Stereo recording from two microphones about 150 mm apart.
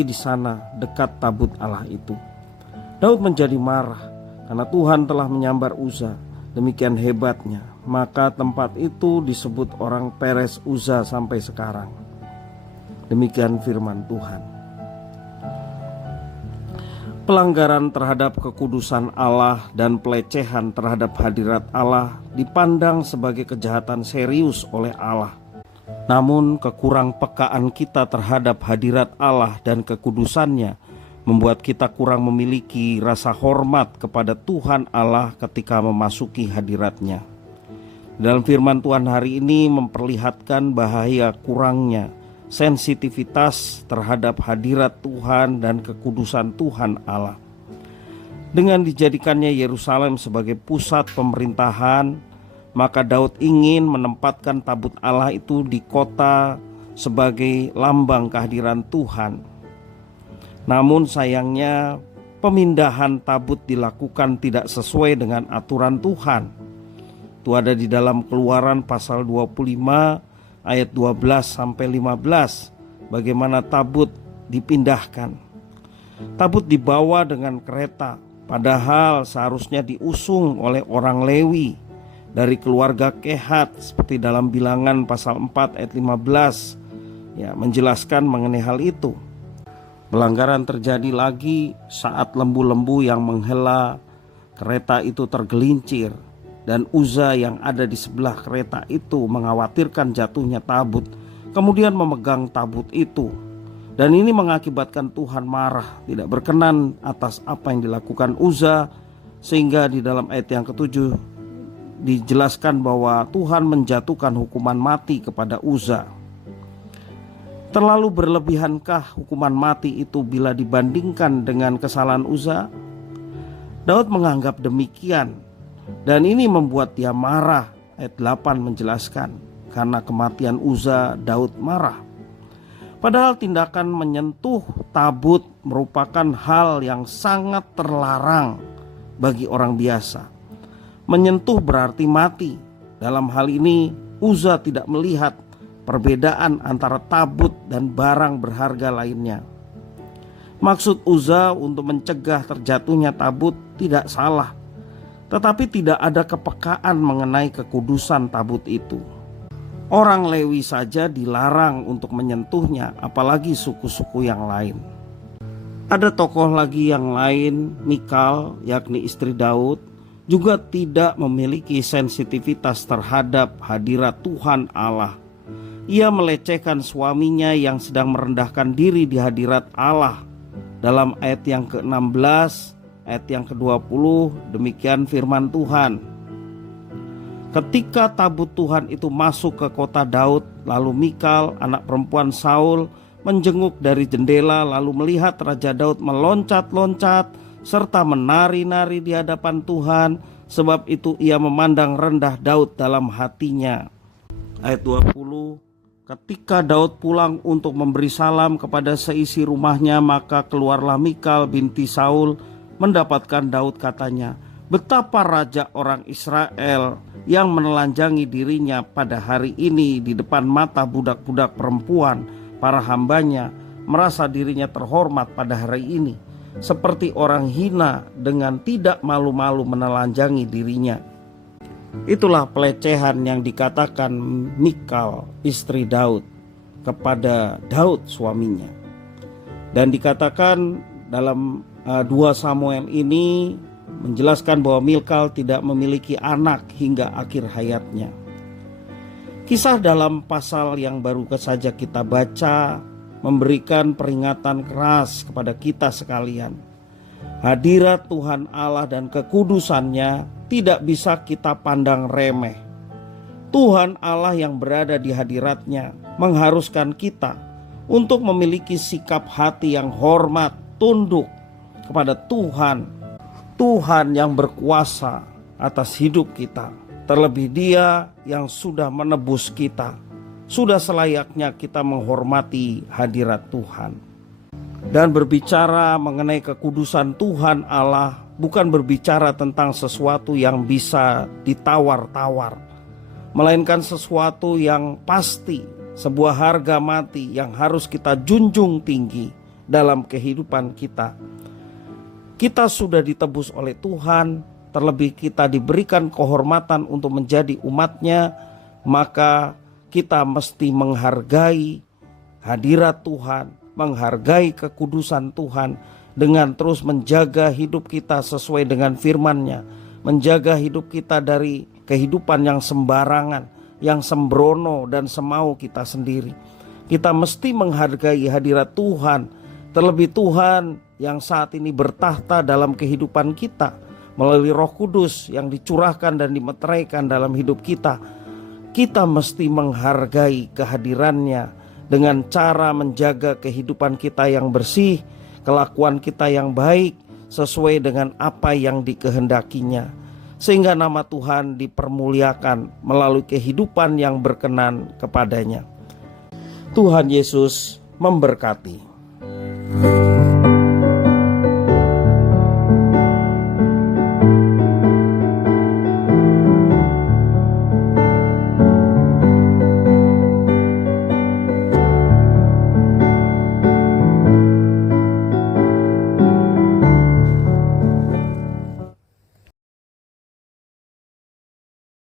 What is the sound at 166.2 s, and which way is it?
A man's voice, 40° left (ahead or behind).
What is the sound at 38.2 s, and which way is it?
Speech, 50° left (ahead or behind).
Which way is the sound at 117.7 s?
45° left (ahead or behind).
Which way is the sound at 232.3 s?
30° left (ahead or behind).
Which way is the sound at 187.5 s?
50° left (ahead or behind).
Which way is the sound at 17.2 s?
35° left (ahead or behind).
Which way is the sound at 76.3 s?
50° left (ahead or behind).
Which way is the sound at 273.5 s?
15° left (ahead or behind).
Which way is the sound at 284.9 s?
20° left (ahead or behind).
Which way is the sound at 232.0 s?
5° left (ahead or behind).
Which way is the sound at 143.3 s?
45° left (ahead or behind).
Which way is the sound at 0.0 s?
35° left (ahead or behind).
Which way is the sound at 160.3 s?
45° left (ahead or behind).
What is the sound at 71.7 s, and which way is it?
A man's voice, 55° left (ahead or behind).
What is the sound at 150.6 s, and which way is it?
Speech, 45° left (ahead or behind).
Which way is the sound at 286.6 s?
55° left (ahead or behind).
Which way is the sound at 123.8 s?
45° left (ahead or behind).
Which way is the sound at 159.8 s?
20° left (ahead or behind).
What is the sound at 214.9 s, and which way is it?
Speech, 50° left (ahead or behind).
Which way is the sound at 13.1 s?
30° left (ahead or behind).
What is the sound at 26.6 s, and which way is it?
A man's voice, 50° left (ahead or behind).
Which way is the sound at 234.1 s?
25° left (ahead or behind).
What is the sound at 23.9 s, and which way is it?
A man's voice, 45° left (ahead or behind).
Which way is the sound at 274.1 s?
40° left (ahead or behind).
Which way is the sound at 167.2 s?
40° left (ahead or behind).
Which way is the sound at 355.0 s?
50° left (ahead or behind).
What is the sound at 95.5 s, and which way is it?
A man's voice, 45° left (ahead or behind).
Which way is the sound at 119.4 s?
45° left (ahead or behind).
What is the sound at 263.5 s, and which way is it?
Speech, 50° left (ahead or behind).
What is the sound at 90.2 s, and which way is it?
Speech, 30° left (ahead or behind).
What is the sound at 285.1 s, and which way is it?
Speech, 40° left (ahead or behind).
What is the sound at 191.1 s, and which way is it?
Speech, 50° left (ahead or behind).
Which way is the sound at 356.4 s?
30° left (ahead or behind).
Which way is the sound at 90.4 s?
45° left (ahead or behind).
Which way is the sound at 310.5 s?
50° left (ahead or behind).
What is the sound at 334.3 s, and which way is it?
A man's voice, 60° left (ahead or behind).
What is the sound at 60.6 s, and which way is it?
Speech, 45° left (ahead or behind).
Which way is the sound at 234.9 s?
40° left (ahead or behind).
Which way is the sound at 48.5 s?
50° left (ahead or behind).